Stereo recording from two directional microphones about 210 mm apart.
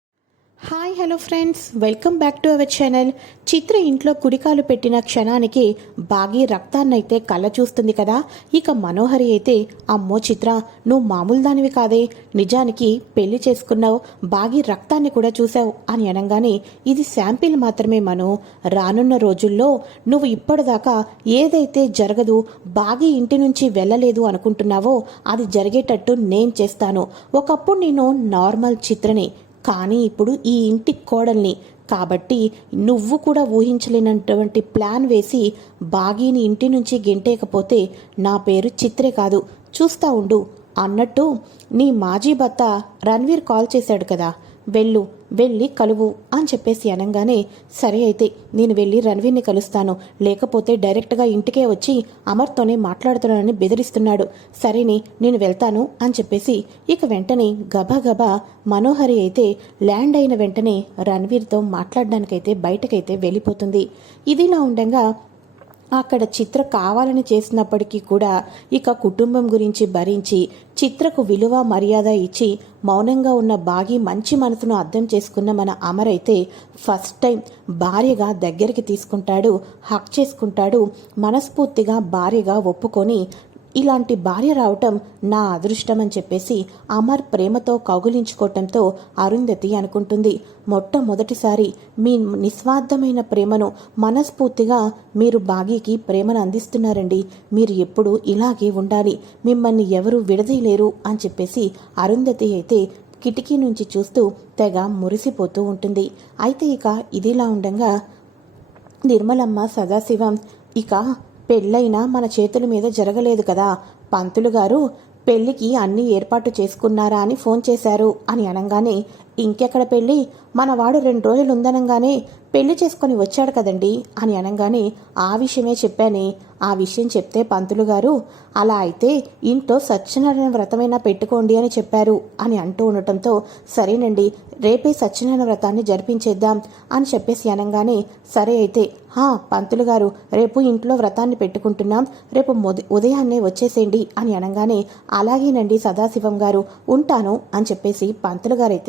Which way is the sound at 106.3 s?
20° right (ahead or behind).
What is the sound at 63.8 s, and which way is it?
A woman's voice, 25° right (ahead or behind).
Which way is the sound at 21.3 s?
25° right (ahead or behind).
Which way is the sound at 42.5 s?
25° right (ahead or behind).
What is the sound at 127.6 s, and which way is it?
A woman's voice, 20° right (ahead or behind).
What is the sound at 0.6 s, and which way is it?
A woman's voice, 35° right (ahead or behind).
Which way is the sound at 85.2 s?
20° right (ahead or behind).